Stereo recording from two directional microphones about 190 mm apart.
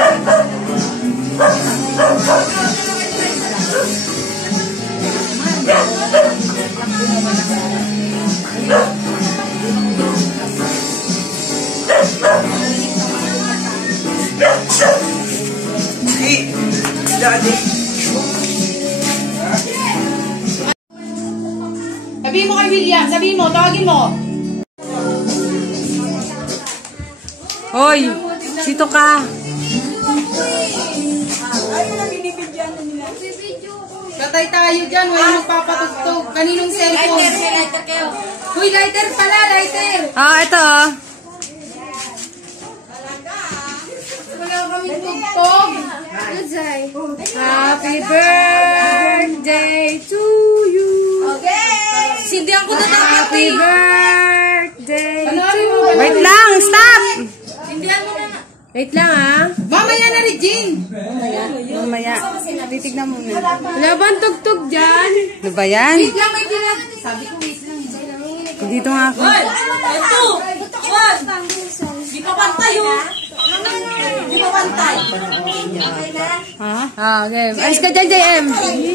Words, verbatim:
Hey, Daddy. Sabihin mo kay William, sabihin mo, tawagin mo. Hoy, sito ka. Ayun na binibidyan na nila. Katay tayo dyan, walang magpapatugtog. Kaninong cellphone? Lighter, lighter kayo. Uy, lighter pala, lighter. Ah, ito oh. Wala kami tugtog. Happy birthday to you. Okay. Hindi ako tatapos. Happy birthday to you. Wait lang, stop. Sindihan mo na. Wait lang ah. Mamaya na Regine. Mamaya. Mamaya. Titignan mo na. Wala bang tugtog dyan? Ano ba yan? Wait lang, wait lang. Sabi ko wait lang. Dito nga ako. One, two, one. Di pa pantay oh. Di pa pantay. Ha? Ah, okay. Ayos ka dyan, J M.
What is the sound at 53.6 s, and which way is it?
Child singing, 50° left (ahead or behind).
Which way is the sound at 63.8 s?
55° left (ahead or behind).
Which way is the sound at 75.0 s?
25° right (ahead or behind).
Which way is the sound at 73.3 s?
15° right (ahead or behind).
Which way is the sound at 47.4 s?
45° left (ahead or behind).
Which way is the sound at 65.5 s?
Centre (ahead or behind).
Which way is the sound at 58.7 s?
50° left (ahead or behind).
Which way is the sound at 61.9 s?
10° right (ahead or behind).